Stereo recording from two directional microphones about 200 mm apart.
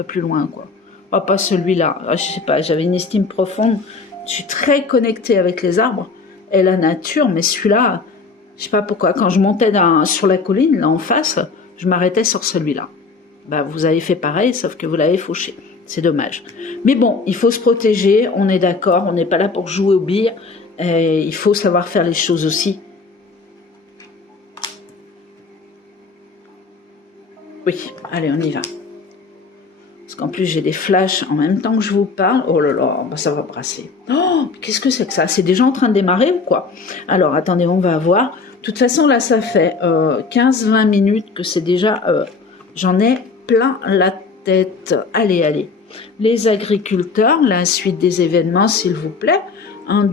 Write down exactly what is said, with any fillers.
plus loin, quoi. Oh, pas celui-là. Je sais pas, j'avais une estime profonde. Je suis très connectée avec les arbres et la nature, mais celui-là, je sais pas pourquoi, quand je montais dans, sur la colline, là en face, je m'arrêtais sur celui-là. Bah, vous avez fait pareil, sauf que vous l'avez fauché. C'est dommage. Mais bon, il faut se protéger, on est d'accord, on n'est pas là pour jouer aux billes. Et il faut savoir faire les choses aussi. Oui, allez, on y va. Parce qu'en plus, j'ai des flashs en même temps que je vous parle. Oh là là, bah ça va brasser. Oh, qu'est-ce que c'est que ça? C'est déjà en train de démarrer ou quoi? Alors, attendez, on va voir. De toute façon, là, ça fait euh, quinze vingt minutes que c'est déjà... Euh, J'en ai plein la tête. Allez, allez. Les agriculteurs, la suite des événements, s'il vous plaît. Un,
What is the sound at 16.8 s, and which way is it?
Speech, 45° left (ahead or behind).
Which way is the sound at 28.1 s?
55° left (ahead or behind).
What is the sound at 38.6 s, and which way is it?
Speech, 60° left (ahead or behind).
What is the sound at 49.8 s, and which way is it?
Music, 50° left (ahead or behind).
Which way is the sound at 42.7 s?
40° left (ahead or behind).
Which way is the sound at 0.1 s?
45° left (ahead or behind).